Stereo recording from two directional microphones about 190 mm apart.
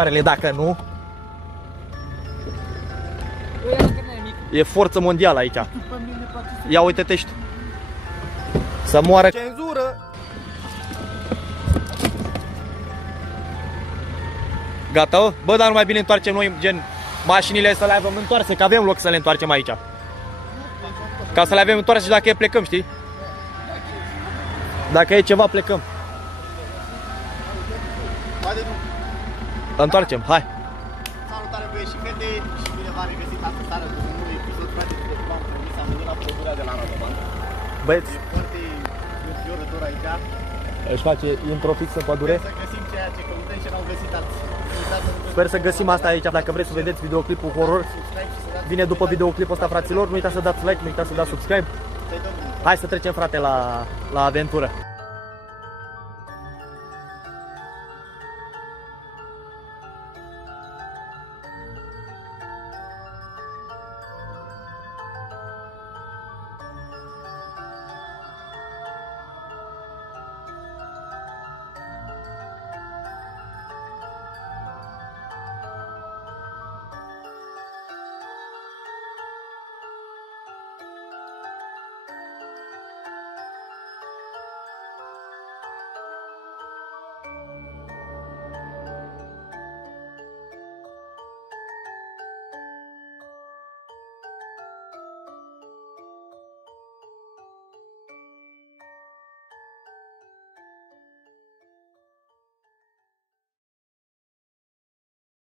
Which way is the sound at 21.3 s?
5° right (ahead or behind).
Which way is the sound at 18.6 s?
15° right (ahead or behind).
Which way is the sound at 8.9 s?
Centre (ahead or behind).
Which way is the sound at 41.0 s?
30° right (ahead or behind).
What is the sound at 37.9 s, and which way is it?
Speech, 10° right (ahead or behind).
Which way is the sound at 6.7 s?
5° right (ahead or behind).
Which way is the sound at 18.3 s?
40° right (ahead or behind).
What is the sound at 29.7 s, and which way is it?
A man's voice, 10° left (ahead or behind).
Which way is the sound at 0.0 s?
20° right (ahead or behind).